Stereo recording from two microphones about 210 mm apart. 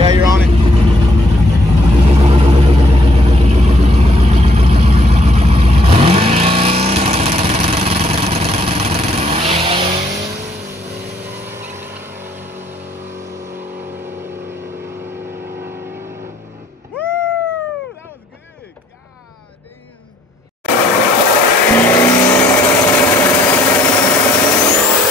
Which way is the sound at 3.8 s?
30° right (ahead or behind).